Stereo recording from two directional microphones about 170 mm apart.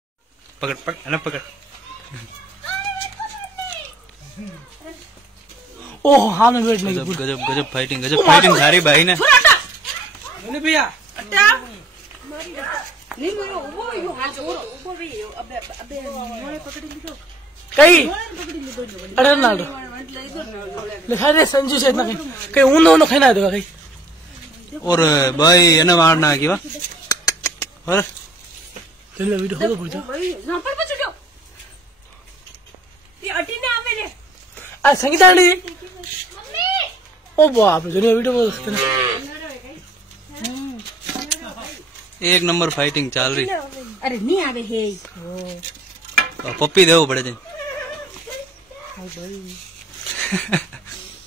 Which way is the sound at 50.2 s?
10° left (ahead or behind).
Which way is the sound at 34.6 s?
15° left (ahead or behind).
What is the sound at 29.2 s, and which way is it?
Speech, 10° right (ahead or behind).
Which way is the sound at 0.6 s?
Centre (ahead or behind).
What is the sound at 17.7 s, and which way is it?
Speech, 5° left (ahead or behind).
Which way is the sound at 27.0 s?
20° left (ahead or behind).